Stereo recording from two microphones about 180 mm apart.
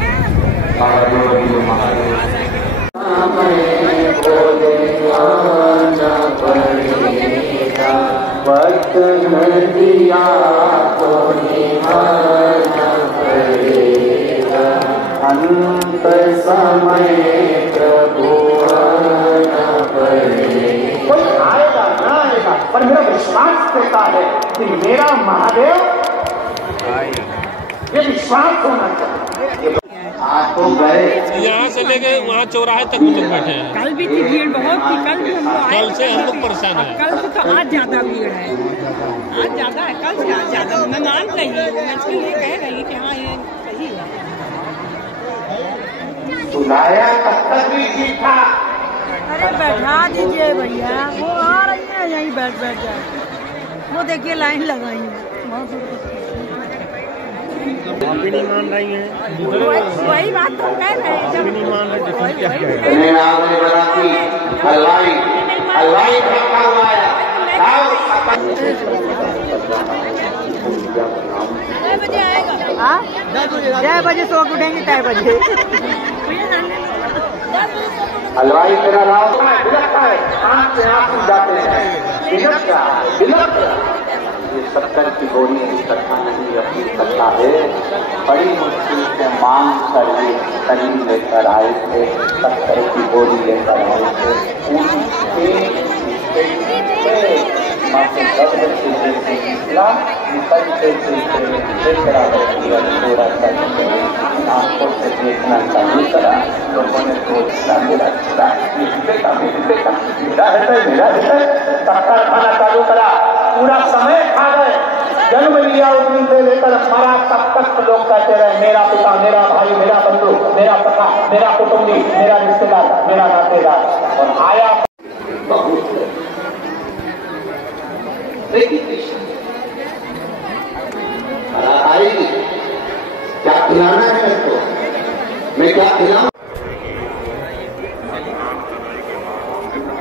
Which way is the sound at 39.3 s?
50° left (ahead or behind).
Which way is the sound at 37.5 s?
75° left (ahead or behind).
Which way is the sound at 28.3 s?
15° right (ahead or behind).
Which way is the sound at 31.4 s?
45° left (ahead or behind).